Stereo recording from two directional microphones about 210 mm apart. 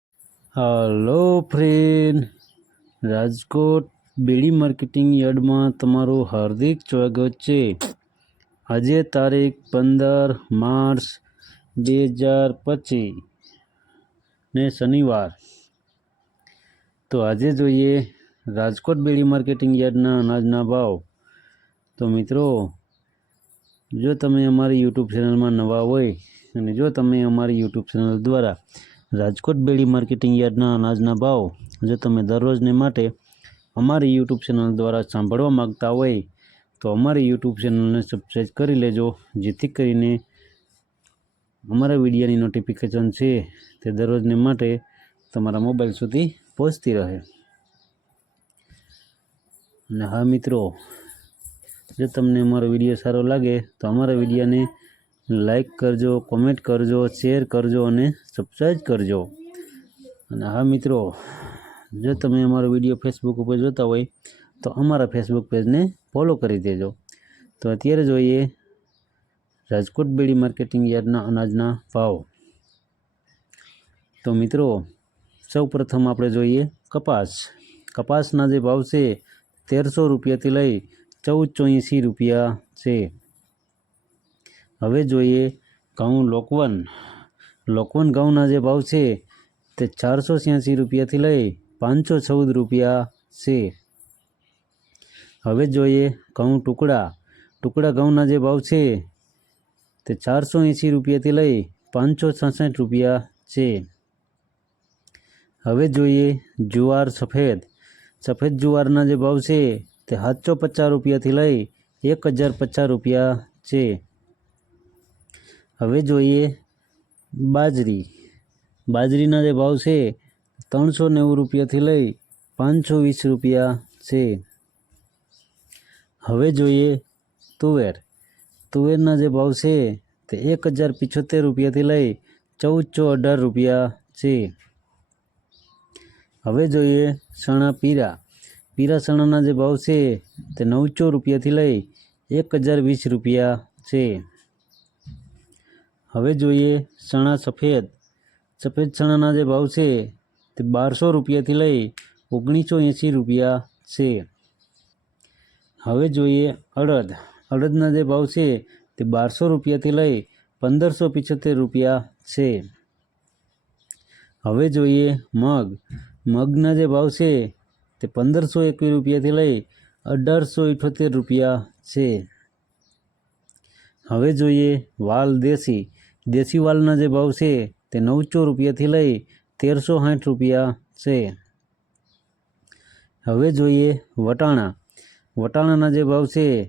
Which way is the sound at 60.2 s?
20° right (ahead or behind).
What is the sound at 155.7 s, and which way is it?
Speech, 20° right (ahead or behind).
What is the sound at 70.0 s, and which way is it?
Speech, 10° right (ahead or behind).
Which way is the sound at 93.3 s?
15° right (ahead or behind).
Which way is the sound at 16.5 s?
15° right (ahead or behind).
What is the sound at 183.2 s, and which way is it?
Speech, 15° right (ahead or behind).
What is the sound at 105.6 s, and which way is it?
Speech, 15° right (ahead or behind).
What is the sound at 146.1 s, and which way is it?
Speech, 20° right (ahead or behind).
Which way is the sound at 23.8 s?
15° right (ahead or behind).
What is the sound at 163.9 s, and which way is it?
Speech, 15° right (ahead or behind).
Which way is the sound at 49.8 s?
15° right (ahead or behind).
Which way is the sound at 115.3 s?
20° right (ahead or behind).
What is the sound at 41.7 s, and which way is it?
Speech, 10° right (ahead or behind).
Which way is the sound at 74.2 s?
10° right (ahead or behind).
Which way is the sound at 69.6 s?
15° right (ahead or behind).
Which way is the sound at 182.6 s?
20° right (ahead or behind).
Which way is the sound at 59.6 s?
15° right (ahead or behind).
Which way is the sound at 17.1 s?
10° right (ahead or behind).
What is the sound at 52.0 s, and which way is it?
Speech, 10° right (ahead or behind).